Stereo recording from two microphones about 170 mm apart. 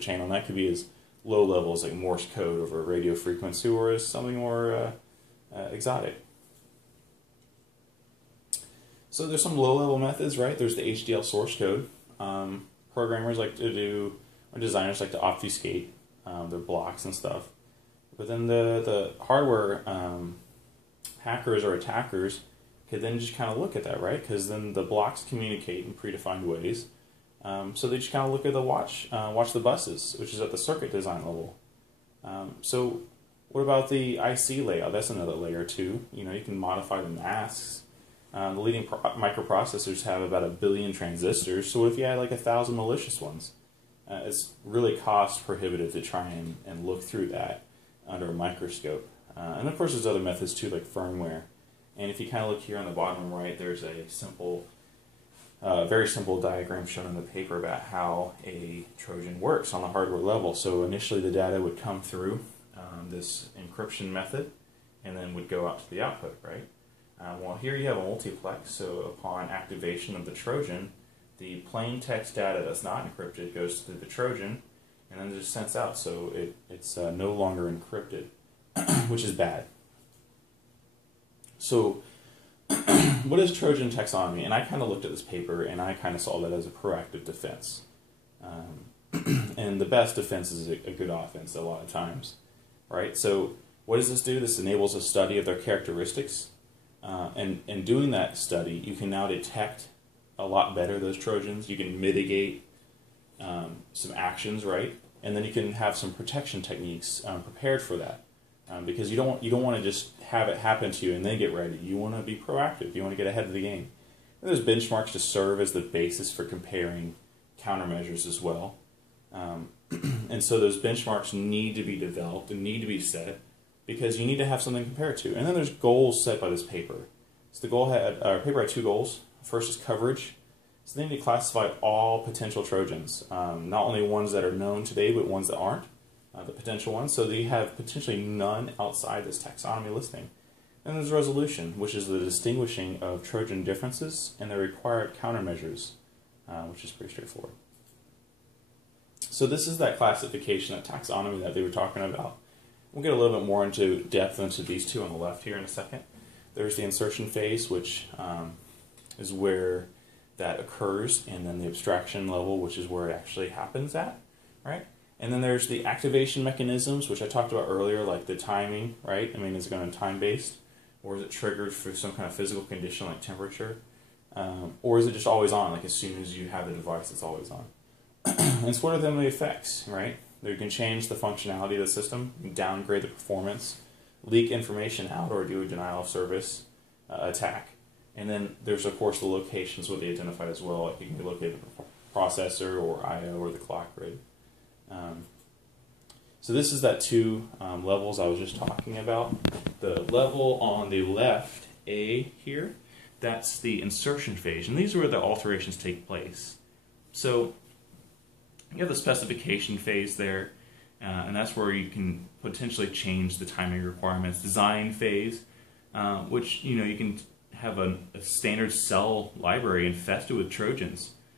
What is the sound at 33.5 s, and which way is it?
Speech, 20° right (ahead or behind).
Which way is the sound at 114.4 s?
20° right (ahead or behind).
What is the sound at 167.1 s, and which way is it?
Speech, 20° right (ahead or behind).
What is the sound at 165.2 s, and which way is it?
Speech, 15° right (ahead or behind).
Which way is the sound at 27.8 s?
15° right (ahead or behind).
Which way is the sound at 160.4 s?
20° right (ahead or behind).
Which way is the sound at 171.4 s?
15° right (ahead or behind).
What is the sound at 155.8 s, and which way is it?
Speech, 5° right (ahead or behind).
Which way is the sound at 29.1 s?
20° right (ahead or behind).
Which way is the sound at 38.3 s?
15° right (ahead or behind).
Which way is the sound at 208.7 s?
55° left (ahead or behind).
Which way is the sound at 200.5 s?
45° left (ahead or behind).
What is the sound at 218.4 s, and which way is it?
Speech, 60° left (ahead or behind).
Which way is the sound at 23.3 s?
20° right (ahead or behind).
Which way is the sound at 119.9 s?
20° right (ahead or behind).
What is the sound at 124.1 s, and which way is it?
Speech, 15° right (ahead or behind).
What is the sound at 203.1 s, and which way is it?
Speech, 60° left (ahead or behind).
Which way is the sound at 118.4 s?
25° right (ahead or behind).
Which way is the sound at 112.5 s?
25° right (ahead or behind).